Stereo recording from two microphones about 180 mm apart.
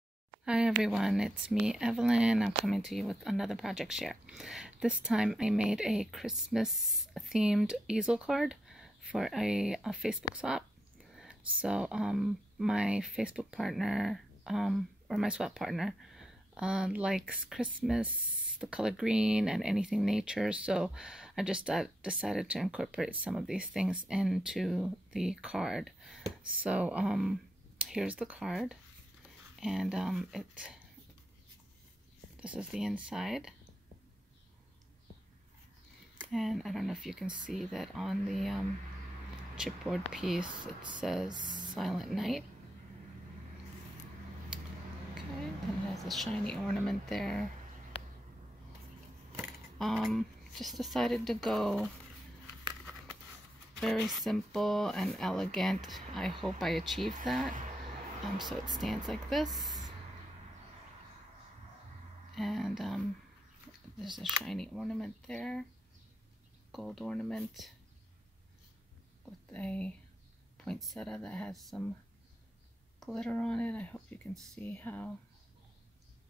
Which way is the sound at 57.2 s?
Centre (ahead or behind).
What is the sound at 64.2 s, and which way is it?
Speech, centre (ahead or behind).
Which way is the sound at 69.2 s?
5° left (ahead or behind).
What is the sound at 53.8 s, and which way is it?
Speech, centre (ahead or behind).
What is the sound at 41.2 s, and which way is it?
Speech, 25° right (ahead or behind).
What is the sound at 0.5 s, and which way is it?
Speech, 5° right (ahead or behind).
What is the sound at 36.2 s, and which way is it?
Speech, centre (ahead or behind).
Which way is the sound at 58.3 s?
25° right (ahead or behind).